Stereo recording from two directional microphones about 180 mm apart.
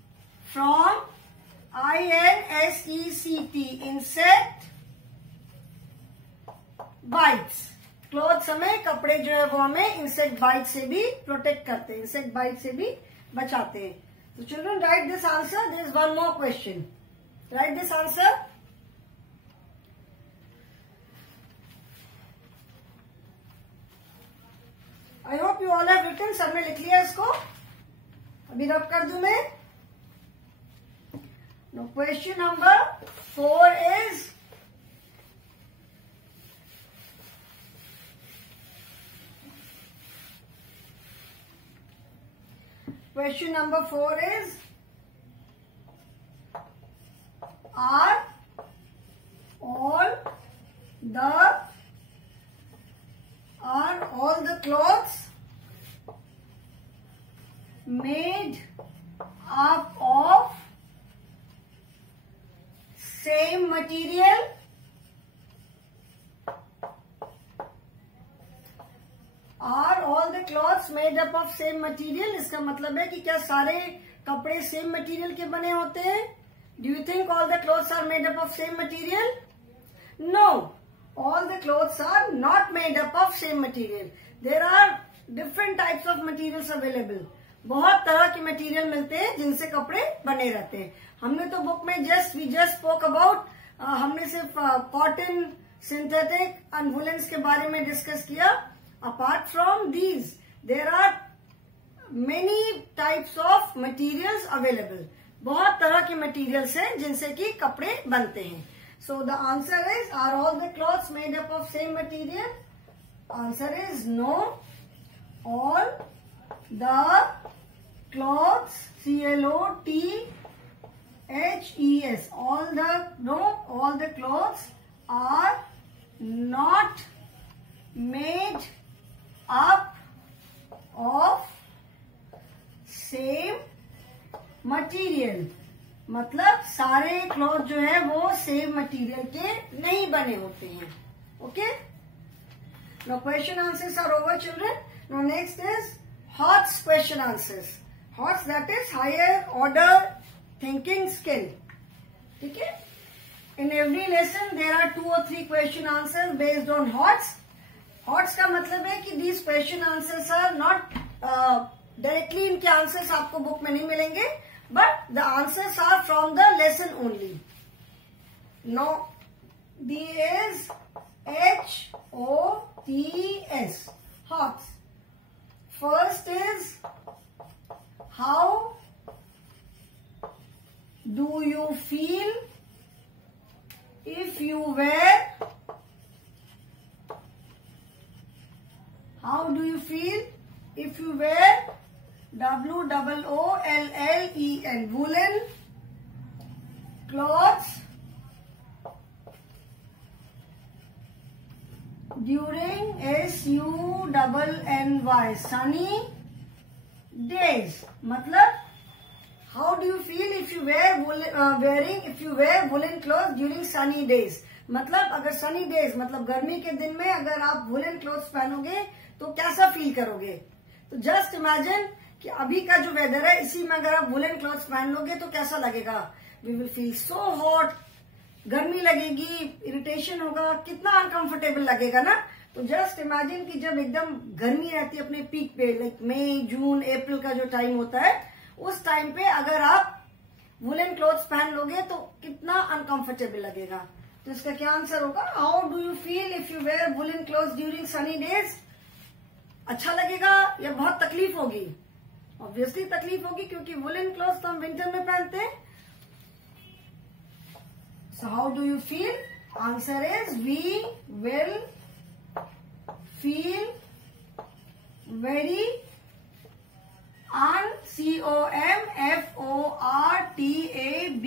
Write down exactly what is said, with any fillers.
From I N S E C T, insect bites. Clothes हमें, कपड़े जो है वो हमें इंसेक्ट बाइट से भी प्रोटेक्ट करते हैं, इंसेक्ट बाइट से भी बचाते हैं. तो children right this answer. There is one more question. Right this answer. I hope you all have written. सबने लिख लिया इसको. अभी रब कर दूं मैं. No question number four is Question number four is, are all the are all the clothes made up of same material? Are all the clothes made up of same material? इसका मतलब है कि क्या सारे कपड़े सेम मटेरियल के बने होते हैं? Do you think all the clothes are made up of same material? No, all the clothes are not made up of same material. There are different types of materials available. बहुत तरह के material मिलते हैं जिनसे कपड़े बने रहते हैं. हमने तो बुक में just we just spoke about, हमने सिर्फ कॉटन, सिंथेटिक एंड वुलेन्स के बारे में डिस्कस किया. Apart from these, there are many types of materials available. बहुत तरह के materials हैं जिनसे कि कपड़े बनते हैं. So the answer is, are all the clothes made up of same material? Answer is no. All the clothes, C L O T H E S, all the, no, all the clothes are not made up of same material. मतलब सारे cloth जो है वो same material के नहीं बने होते हैं. Okay, no question answers are over children. No next is hots question answers. Hots that is higher order thinking skill. ठीक है, in every lesson there are to और three question answers based on hots. Hots का मतलब है कि these question answers are not directly, इनके answers आपको book में नहीं मिलेंगे, but the answers are from the lesson only. No, the is H O T S, hots. First is how do you feel if you where, how do you feel if you wear W O O L L E N, woolen clothes during S U N N Y sunny days. मतलब how do you feel if you wear woolen, uh, wearing if you wear woolen clothes during sunny days? मतलब अगर Sunny days मतलब गर्मी के दिन में अगर आप वुलन क्लोथ्स पहनोगे तो कैसा फील करोगे. तो जस्ट इमेजिन कि अभी का जो वेदर है इसी में अगर आप वुलन क्लॉथ्स पहन लोगे तो कैसा लगेगा. We will feel so hot, गर्मी लगेगी, इरिटेशन होगा, कितना अनकंफर्टेबल लगेगा ना. तो जस्ट इमेजिन कि जब एकदम गर्मी रहती है अपने पीक पे, लाइक मई, जून, अप्रैल का जो टाइम होता है, उस टाइम पे अगर आप वुलन क्लॉथ्स पहन लोगे तो कितना अनकंफर्टेबल लगेगा. तो इसका क्या आंसर होगा? How do you feel if you where woollen clothes during Sunny days? अच्छा लगेगा या बहुत तकलीफ होगी? ऑब्वियसली तकलीफ होगी, क्योंकि वुलन क्लॉथ्स तो हम विंटर में पहनते हैं. So how do you feel? Answer is we will feel very on C O M F O R T A B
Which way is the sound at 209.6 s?
20° left (ahead or behind).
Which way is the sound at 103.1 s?
15° left (ahead or behind).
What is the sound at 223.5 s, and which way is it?
Speech, 15° left (ahead or behind).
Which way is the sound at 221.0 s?
15° left (ahead or behind).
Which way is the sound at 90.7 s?
10° left (ahead or behind).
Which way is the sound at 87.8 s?
10° left (ahead or behind).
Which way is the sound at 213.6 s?
15° left (ahead or behind).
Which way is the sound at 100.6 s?
15° left (ahead or behind).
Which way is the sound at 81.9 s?
15° left (ahead or behind).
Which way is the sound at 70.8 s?
20° left (ahead or behind).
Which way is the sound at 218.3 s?
20° left (ahead or behind).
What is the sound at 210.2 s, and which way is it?
A woman's voice, 55° left (ahead or behind).